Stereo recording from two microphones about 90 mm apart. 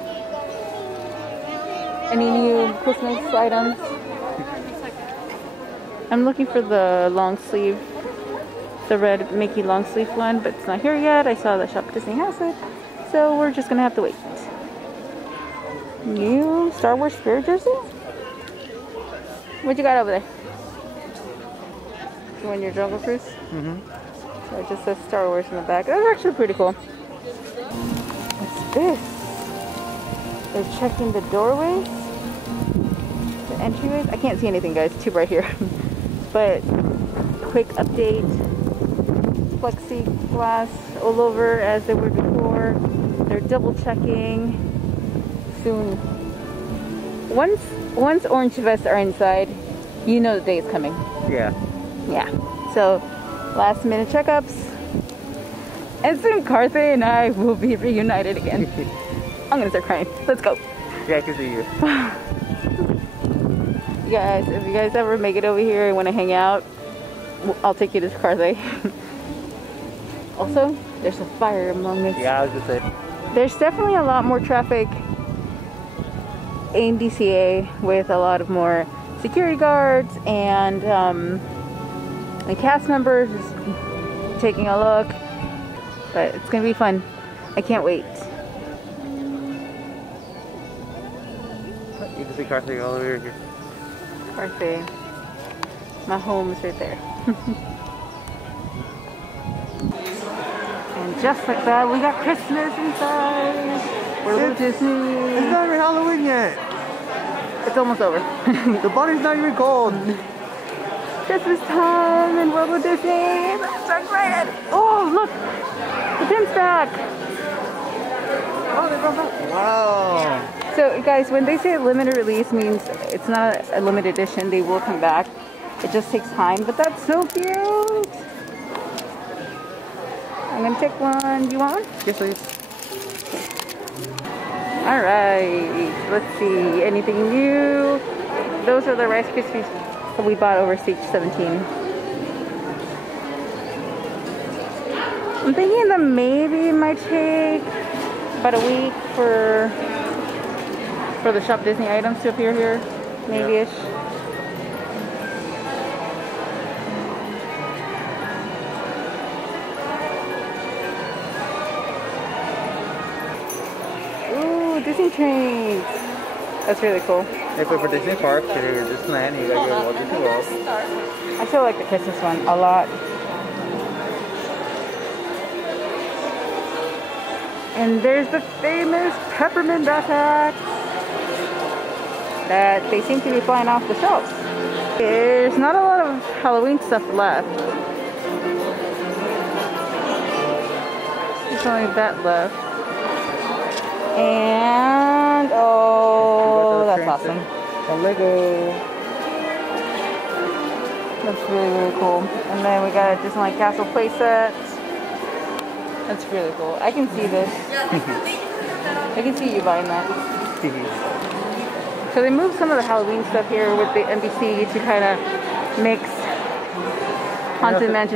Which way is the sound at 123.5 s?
20° right (ahead or behind).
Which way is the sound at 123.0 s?
30° right (ahead or behind).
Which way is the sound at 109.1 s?
20° right (ahead or behind).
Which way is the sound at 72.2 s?
35° left (ahead or behind).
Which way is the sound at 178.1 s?
5° right (ahead or behind).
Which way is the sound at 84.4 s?
5° right (ahead or behind).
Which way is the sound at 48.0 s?
5° left (ahead or behind).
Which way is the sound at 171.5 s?
10° left (ahead or behind).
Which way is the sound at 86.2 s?
Centre (ahead or behind).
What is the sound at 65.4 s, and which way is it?
Speech, 25° right (ahead or behind).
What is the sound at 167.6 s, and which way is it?
Speech, 35° left (ahead or behind).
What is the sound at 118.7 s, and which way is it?
Speech, 35° right (ahead or behind).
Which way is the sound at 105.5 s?
40° right (ahead or behind).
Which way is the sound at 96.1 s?
15° right (ahead or behind).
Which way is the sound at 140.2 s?
20° right (ahead or behind).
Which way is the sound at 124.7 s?
10° right (ahead or behind).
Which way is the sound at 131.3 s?
25° right (ahead or behind).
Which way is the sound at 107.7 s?
Centre (ahead or behind).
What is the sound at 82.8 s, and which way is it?
Speech, 15° left (ahead or behind).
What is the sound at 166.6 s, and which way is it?
Speech, 5° right (ahead or behind).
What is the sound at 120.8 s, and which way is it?
Speech, 5° right (ahead or behind).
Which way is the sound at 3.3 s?
20° left (ahead or behind).